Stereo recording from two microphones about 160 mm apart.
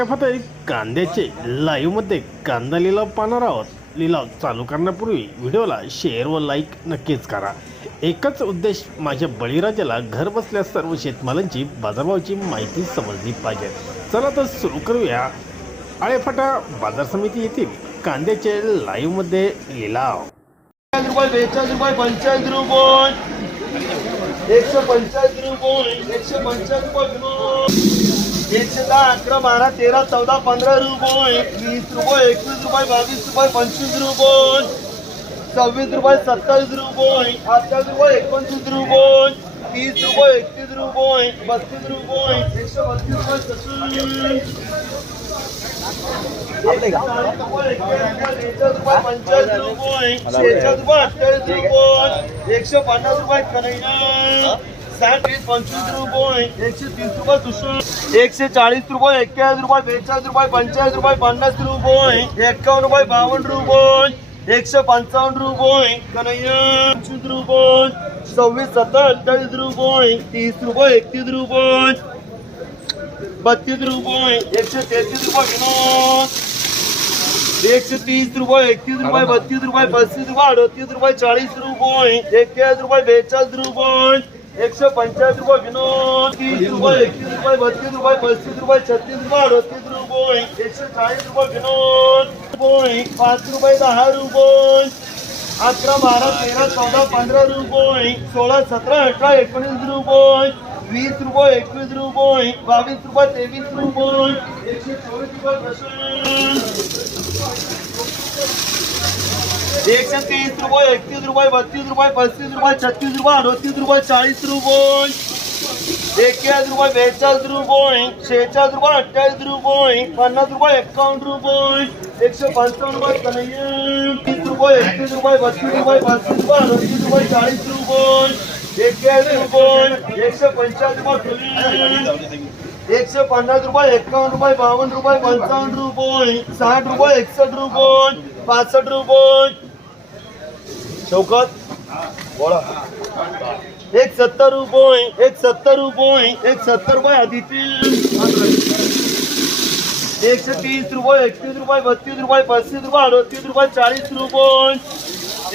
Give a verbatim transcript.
पाहता कांद्याचे लाईव्ह मध्ये कांदा लिलाव पाहणार आहोत। लिलाव चालू करण्यापूर्वी व्हिडिओला शेअर व लाईक नक्कीच करा। एकच उद्देश, माझ्या बळीराजाला घर बसल्या सर्व शेतमालांची बाजारभावाची माहिती समजली पाहिजे। चला तर सुरू करूया। आळेफाटा बाजार समिती येथील कांद्याचे लाईव्ह मध्ये लिलाव रुपये बेचाळीस रुपये पंचाळीस रुपये एकशे पंचाळीस रुपये एकशे पंचाळीस रुपये एकशे दहा अकरा बारा तेरा चौदा पंधरा रुपये वीस रुपये एकवीस रुपये बावीस रुपये पंचवीस रुपये सव्वीस रुपये सत्तावीस रुपये अठ्ठावीस रुपये एकोणतीस रुपये तीस रुपये एकतीस रुपये बत्तीस रुपये एकशे बत्तीस रुपये सत्तावीस पंचाळीस रुपये शेहेचाळीस रुपये अठ्ठावीस रुपये एकशे पन्नास रुपये कन्हैया साठ वीस पंचवीस रुपये एकशे तीस रुपये दुसरं एकशे चाळीस रुपये एक्क्याऐंशी रुपये बेचाळीस रुपये पंचेचाळीस रुपये पन्नास रुपये एक्कावन्न रुपये बावन्न रुपये एकशे पंचावन्न रुपये कन्हैया पंचवीस रुपये सव्वीस सत्तर अठ्ठावीस रुपये तीस रुपये एकतीस रुपये बत्तीस रुपये एकशे तेहतीस रुपये विनोद एकशे तीस रुपये एकतीस रुपये बत्तीस रुपये पस्तीस रुपये अडतीस रुपये चाळीस रुपये एक्क्याऐंशी रुपये बेचाळीस रुपये एकशे पंचाळीस रुपये विनोद तीस रुपये एकतीस रुपये बत्तीस रुपये पस्तीस रुपये छत्तीस रुपये अडतीस रुपये एकशे चाळीस रुपये विनोद रुपये पाच रुपये दहा रुपये अकरा बारा तेरा चौदा पंधरा रुपये सोळा सतरा अठरा एकोणीस रुपये वीस रुपये एकवीस रुपये बावीस रुपये तेवीस रुपये एकशे चोवीस रुपये एकशे तीस रुपये एकतीस रुपये बत्तीस रुपये पस्तीस रुपये छत्तीस रुपये अडतीस रुपये चाळीस रुपये एक्क्याऐंशी रुपये बेचाळीस रुपये शेहेचाळीस रुपये अठ्ठावीस रुपये पन्नास रुपये एक्कावन्न रुपये एकशे पंचावन्न रुपये कन्हैया तीस रुपये एकतीस रुपये बत्तीस रुपये पस्तीस रुपये अडतीस रुपये चाळीस रुपये एक्क्याऐंशी रुपये एकशे पंचाळीस रुपये एकशे पन्नास रुपये एक्कावन्न रुपये बावन्न रुपये पंचावन्न रुपये साठ रुपये एकसष्ट रुपये पासष्ट रुपये चौकात बोला एक सत्तर रुपये एक सत्तर रुपये एक सत्तर रुपये आदिती एकशे तीस रुपये एकतीस रुपये बत्तीस रुपये पस्तीस रुपये अडतीस रुपये चाळीस रुपये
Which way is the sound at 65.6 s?
45° left (ahead or behind).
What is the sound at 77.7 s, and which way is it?
A man's voice, 30° left (ahead or behind).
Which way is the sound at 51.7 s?
60° left (ahead or behind).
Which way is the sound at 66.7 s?
50° left (ahead or behind).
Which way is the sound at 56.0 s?
15° right (ahead or behind).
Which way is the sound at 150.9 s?
25° left (ahead or behind).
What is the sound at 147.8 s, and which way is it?
A man's voice, 10° left (ahead or behind).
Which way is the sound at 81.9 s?
25° left (ahead or behind).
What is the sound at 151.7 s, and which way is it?
A man's voice, 15° left (ahead or behind).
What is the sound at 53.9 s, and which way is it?
Speech, 90° left.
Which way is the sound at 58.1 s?
5° right (ahead or behind).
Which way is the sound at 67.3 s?
30° right (ahead or behind).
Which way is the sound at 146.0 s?
70° right (ahead or behind).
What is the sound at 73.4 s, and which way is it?
A man's voice, 25° left (ahead or behind).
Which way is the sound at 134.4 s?
25° left (ahead or behind).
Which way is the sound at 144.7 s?
Centre (ahead or behind).